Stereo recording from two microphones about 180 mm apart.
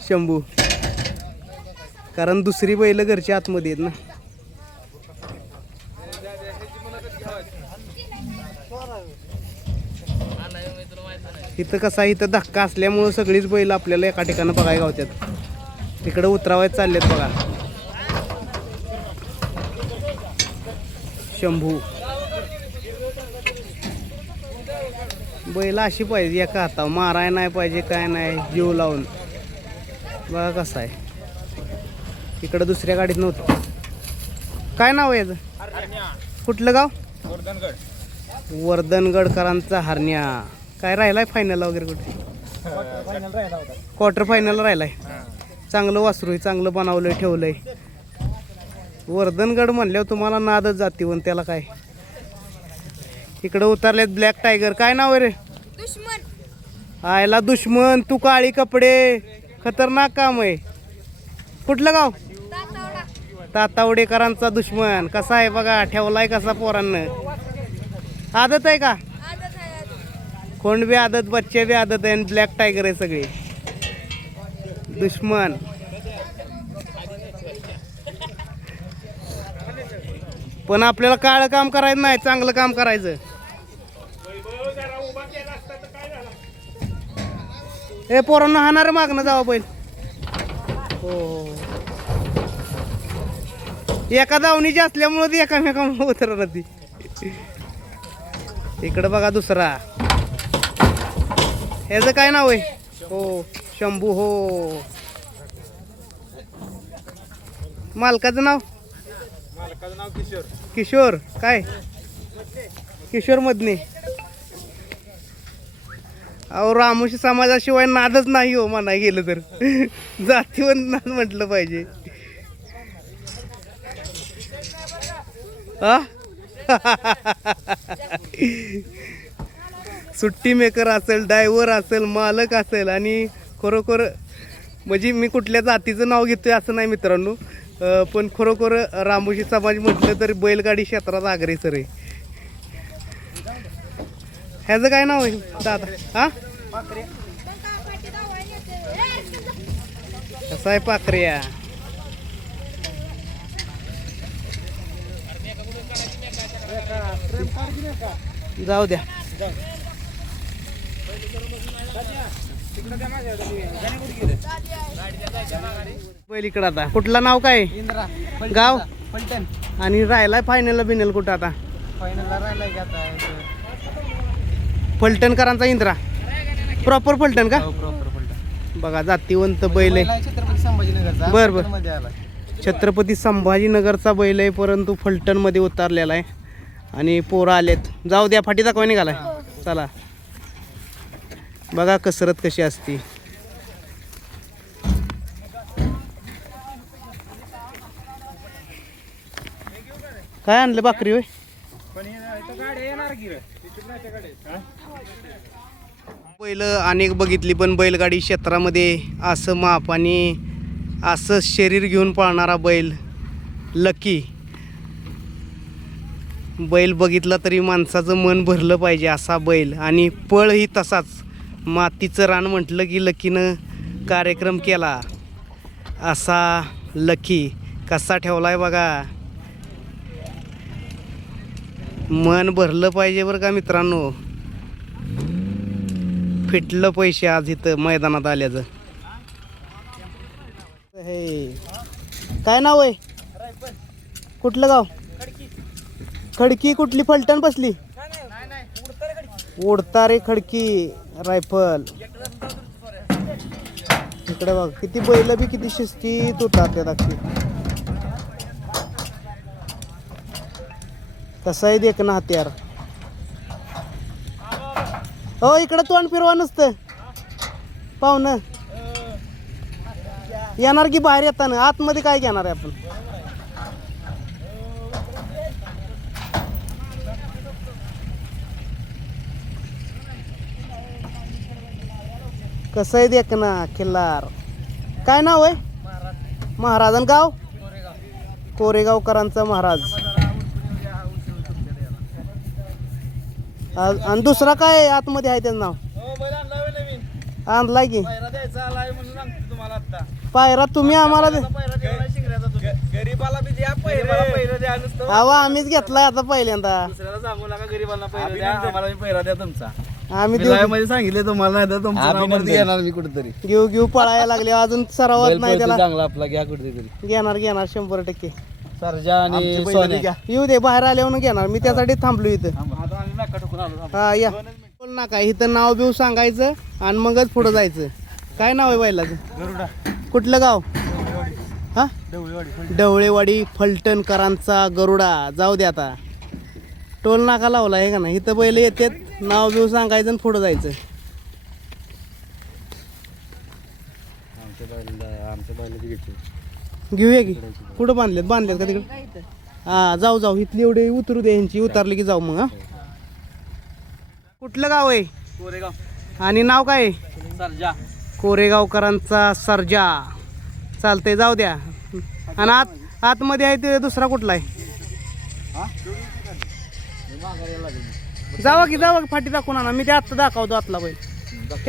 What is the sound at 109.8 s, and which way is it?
Speech, 20° left (ahead or behind).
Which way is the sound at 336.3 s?
50° right (ahead or behind).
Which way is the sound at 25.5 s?
10° right (ahead or behind).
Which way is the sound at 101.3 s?
35° left (ahead or behind).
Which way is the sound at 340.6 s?
40° right (ahead or behind).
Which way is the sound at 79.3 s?
55° left (ahead or behind).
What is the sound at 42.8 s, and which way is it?
Speech, 25° right (ahead or behind).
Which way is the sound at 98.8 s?
5° right (ahead or behind).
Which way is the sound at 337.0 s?
25° right (ahead or behind).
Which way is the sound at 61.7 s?
10° right (ahead or behind).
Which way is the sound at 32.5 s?
15° right (ahead or behind).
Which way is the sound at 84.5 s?
5° left (ahead or behind).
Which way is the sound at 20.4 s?
65° left (ahead or behind).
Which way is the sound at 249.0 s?
10° right (ahead or behind).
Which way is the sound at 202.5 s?
75° left (ahead or behind).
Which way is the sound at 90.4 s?
Centre (ahead or behind).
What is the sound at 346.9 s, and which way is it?
Speech, 25° right (ahead or behind).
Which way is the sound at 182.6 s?
5° right (ahead or behind).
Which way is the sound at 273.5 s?
20° left (ahead or behind).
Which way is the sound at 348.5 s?
30° right (ahead or behind).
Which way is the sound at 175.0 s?
Centre (ahead or behind).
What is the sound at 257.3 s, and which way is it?
Vehicle, 20° right (ahead or behind).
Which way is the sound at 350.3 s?
40° right (ahead or behind).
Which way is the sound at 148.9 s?
55° right (ahead or behind).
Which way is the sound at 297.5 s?
20° left (ahead or behind).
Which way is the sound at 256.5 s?
20° right (ahead or behind).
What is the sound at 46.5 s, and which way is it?
Speech, 15° right (ahead or behind).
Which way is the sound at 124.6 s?
65° left (ahead or behind).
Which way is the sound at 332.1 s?
20° left (ahead or behind).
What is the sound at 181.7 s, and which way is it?
Speech, 15° left (ahead or behind).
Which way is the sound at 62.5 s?
5° right (ahead or behind).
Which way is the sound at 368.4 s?
10° left (ahead or behind).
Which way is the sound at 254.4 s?
20° left (ahead or behind).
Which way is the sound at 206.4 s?
Centre (ahead or behind).